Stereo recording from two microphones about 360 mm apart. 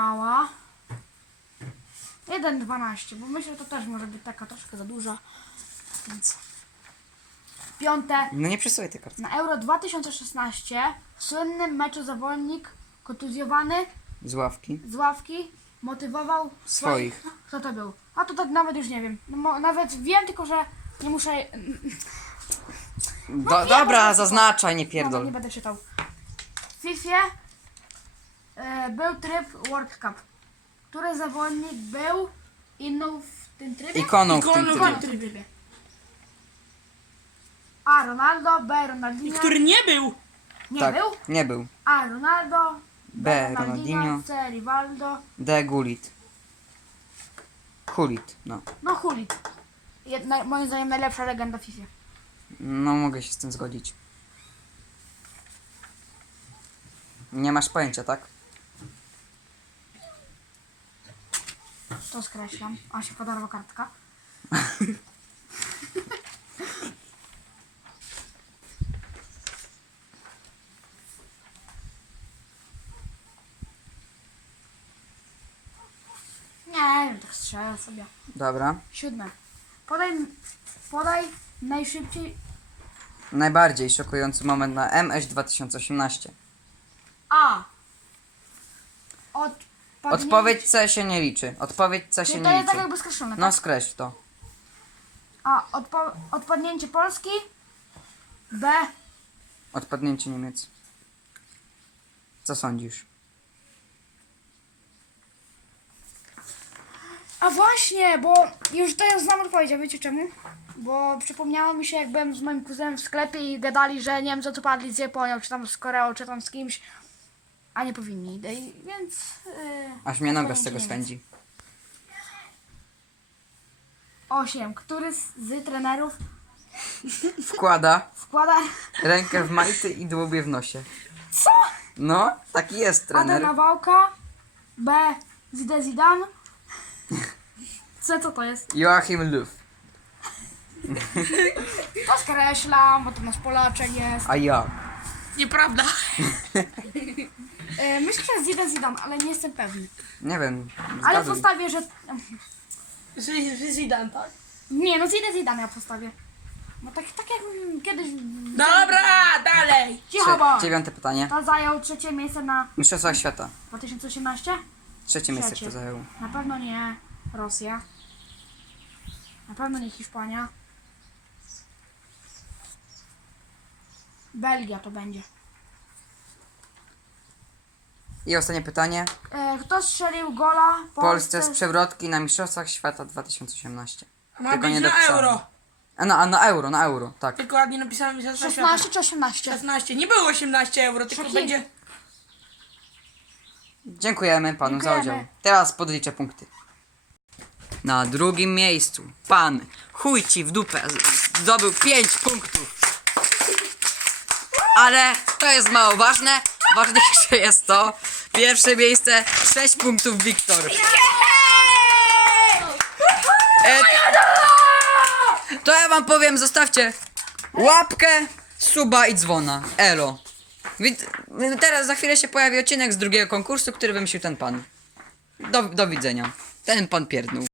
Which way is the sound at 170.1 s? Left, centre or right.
Centre.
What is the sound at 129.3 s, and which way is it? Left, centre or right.
A woman's voice, centre.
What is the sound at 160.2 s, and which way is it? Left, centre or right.
Speech, centre.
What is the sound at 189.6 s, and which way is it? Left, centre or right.
Speech, right.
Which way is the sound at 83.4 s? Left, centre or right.
Centre.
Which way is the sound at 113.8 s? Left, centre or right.
Centre.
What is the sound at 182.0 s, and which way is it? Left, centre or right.
Speech, centre.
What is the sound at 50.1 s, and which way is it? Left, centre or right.
A woman's voice, centre.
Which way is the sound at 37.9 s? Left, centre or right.
Centre.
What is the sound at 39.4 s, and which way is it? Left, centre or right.
A woman's voice, right.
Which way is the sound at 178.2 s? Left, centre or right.
Centre.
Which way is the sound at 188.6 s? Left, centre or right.
Centre.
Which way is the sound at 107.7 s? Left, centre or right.
Left.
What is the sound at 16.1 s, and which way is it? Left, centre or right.
A woman's voice, centre.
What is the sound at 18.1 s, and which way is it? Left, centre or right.
Speech, centre.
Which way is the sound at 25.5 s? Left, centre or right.
Centre.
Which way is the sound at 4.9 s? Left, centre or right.
Centre.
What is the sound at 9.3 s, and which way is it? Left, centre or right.
Speech, centre.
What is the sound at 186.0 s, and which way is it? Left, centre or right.
Speech, centre.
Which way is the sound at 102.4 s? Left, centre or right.
Centre.